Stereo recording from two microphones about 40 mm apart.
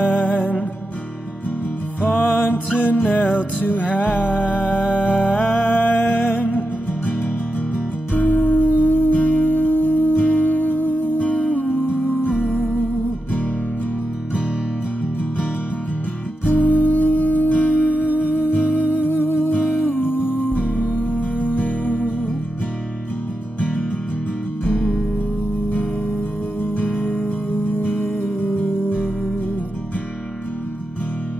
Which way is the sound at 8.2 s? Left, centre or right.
Left.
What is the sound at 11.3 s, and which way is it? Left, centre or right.
Music, left.